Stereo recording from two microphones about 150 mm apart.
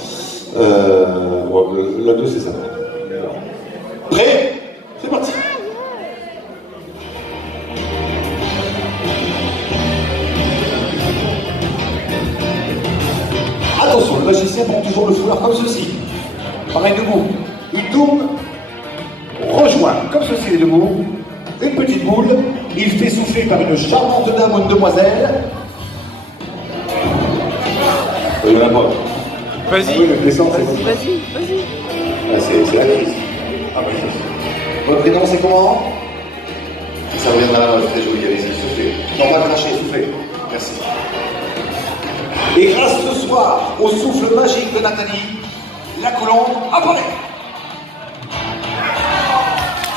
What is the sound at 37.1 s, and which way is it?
A man's voice, 70° left (ahead or behind).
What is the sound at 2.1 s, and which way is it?
Mantra, 45° left (ahead or behind).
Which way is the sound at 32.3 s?
55° left (ahead or behind).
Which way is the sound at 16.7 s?
40° left (ahead or behind).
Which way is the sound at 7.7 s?
50° left (ahead or behind).